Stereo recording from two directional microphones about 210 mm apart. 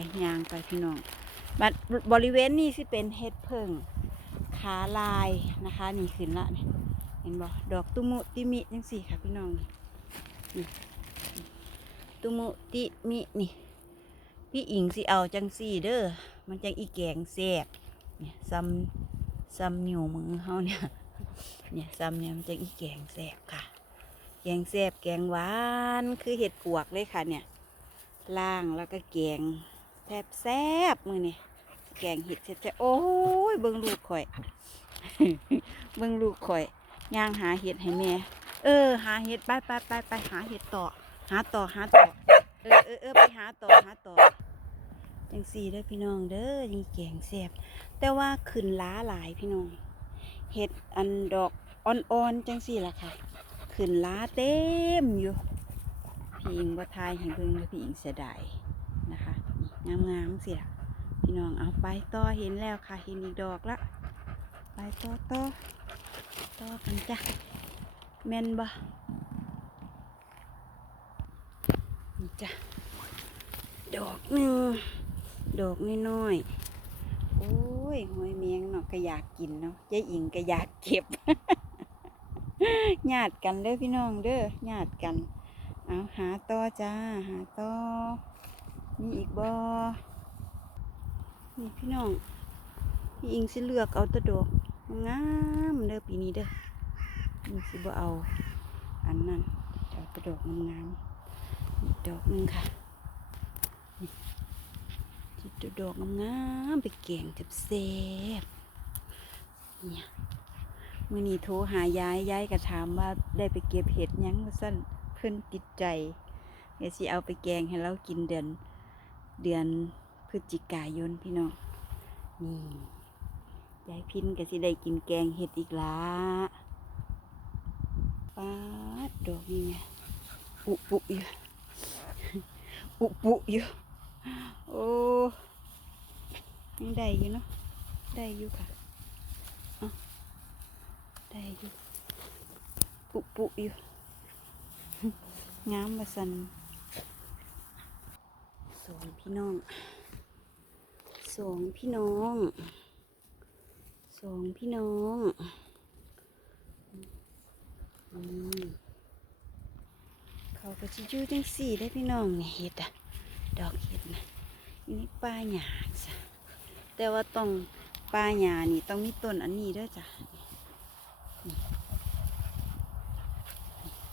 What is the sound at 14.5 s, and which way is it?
Speech, centre (ahead or behind).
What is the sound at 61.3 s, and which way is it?
Speech, centre (ahead or behind).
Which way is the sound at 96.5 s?
35° left (ahead or behind).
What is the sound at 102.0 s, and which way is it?
Speech, centre (ahead or behind).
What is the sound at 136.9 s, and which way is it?
Speech, 5° right (ahead or behind).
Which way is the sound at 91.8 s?
Centre (ahead or behind).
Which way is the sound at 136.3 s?
40° right (ahead or behind).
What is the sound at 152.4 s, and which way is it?
Speech, centre (ahead or behind).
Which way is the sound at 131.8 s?
5° right (ahead or behind).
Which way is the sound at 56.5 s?
5° left (ahead or behind).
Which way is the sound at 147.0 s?
60° left (ahead or behind).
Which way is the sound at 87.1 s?
Centre (ahead or behind).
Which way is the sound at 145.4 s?
5° left (ahead or behind).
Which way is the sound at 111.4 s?
Centre (ahead or behind).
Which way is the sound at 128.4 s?
Centre (ahead or behind).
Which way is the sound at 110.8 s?
Centre (ahead or behind).